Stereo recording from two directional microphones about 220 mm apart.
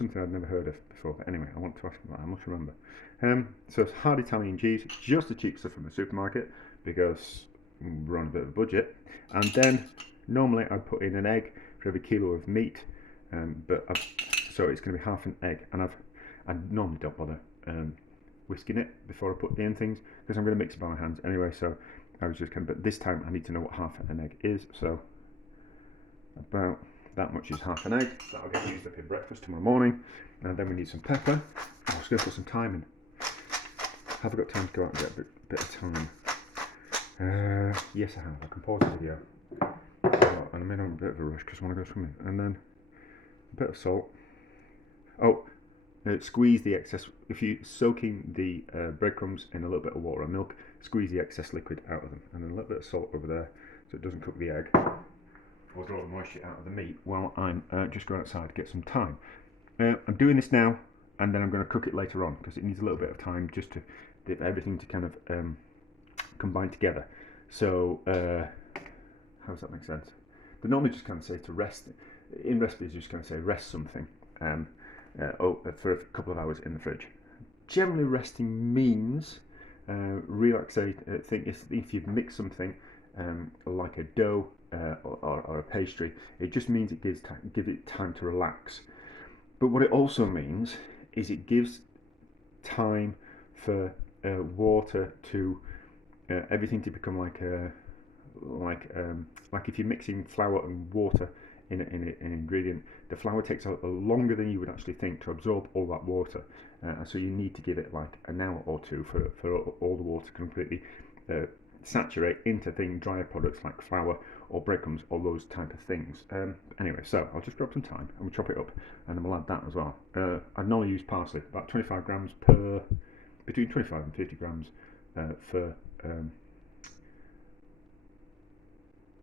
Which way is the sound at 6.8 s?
35° left (ahead or behind).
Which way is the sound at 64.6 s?
25° left (ahead or behind).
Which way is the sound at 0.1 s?
40° left (ahead or behind).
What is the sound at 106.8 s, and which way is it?
Speech, 20° left (ahead or behind).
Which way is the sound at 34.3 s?
55° left (ahead or behind).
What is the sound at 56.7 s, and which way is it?
Speech, 30° left (ahead or behind).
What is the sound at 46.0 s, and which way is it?
Speech, 30° left (ahead or behind).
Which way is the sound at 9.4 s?
25° left (ahead or behind).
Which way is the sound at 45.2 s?
45° left (ahead or behind).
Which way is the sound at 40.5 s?
50° left (ahead or behind).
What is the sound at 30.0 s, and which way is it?
Speech, 35° left (ahead or behind).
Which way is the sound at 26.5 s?
30° left (ahead or behind).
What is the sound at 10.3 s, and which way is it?
Speech, 40° left (ahead or behind).